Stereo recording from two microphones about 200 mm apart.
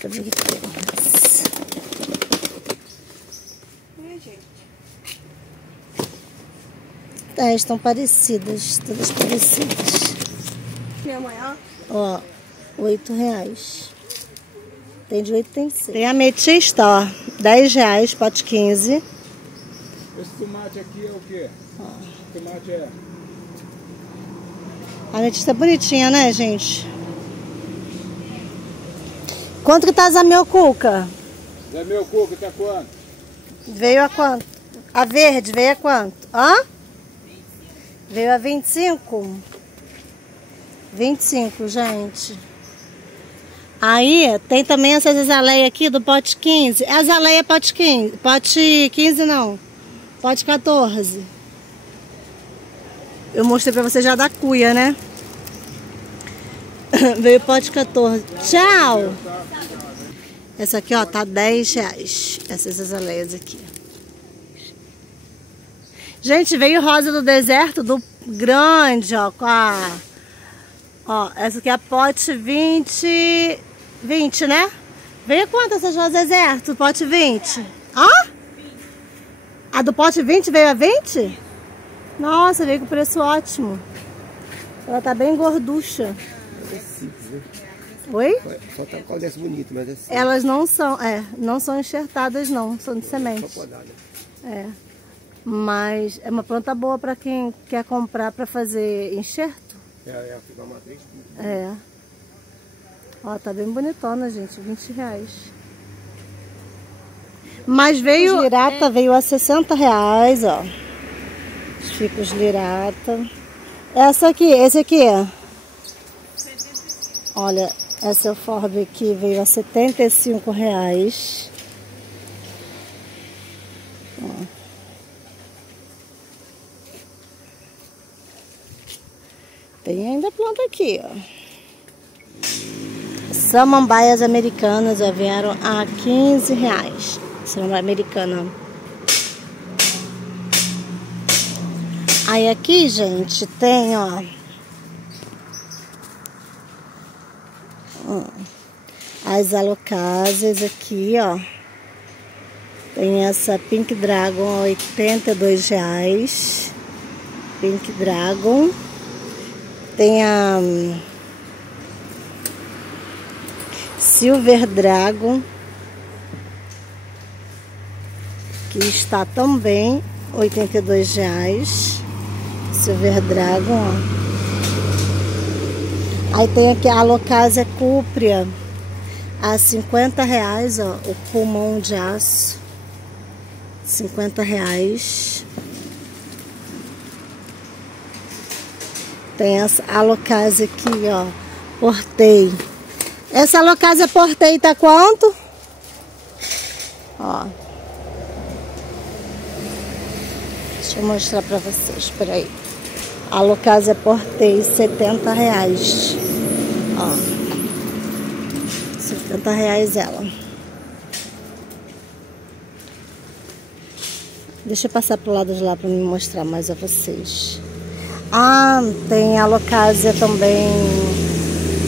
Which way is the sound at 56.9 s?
5° left (ahead or behind).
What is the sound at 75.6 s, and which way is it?
Speech, 10° left (ahead or behind).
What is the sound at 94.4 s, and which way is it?
Speech, 5° right (ahead or behind).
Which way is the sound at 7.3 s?
5° right (ahead or behind).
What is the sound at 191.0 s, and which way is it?
Speech, 20° right (ahead or behind).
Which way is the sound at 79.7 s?
5° left (ahead or behind).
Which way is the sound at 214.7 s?
30° right (ahead or behind).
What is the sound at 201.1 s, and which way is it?
A woman's voice, 5° right (ahead or behind).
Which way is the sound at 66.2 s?
10° right (ahead or behind).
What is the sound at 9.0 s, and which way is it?
Chopping, 30° right (ahead or behind).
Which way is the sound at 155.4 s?
10° right (ahead or behind).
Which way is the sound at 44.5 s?
10° right (ahead or behind).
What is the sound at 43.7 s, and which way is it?
A woman's voice, 5° right (ahead or behind).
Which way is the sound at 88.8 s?
50° right (ahead or behind).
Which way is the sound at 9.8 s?
25° right (ahead or behind).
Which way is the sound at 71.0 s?
10° right (ahead or behind).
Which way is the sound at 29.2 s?
15° right (ahead or behind).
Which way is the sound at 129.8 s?
Centre (ahead or behind).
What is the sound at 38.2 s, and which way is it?
Speech, centre (ahead or behind).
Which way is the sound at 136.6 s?
5° right (ahead or behind).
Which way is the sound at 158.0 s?
5° right (ahead or behind).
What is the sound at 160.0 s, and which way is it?
Speech, centre (ahead or behind).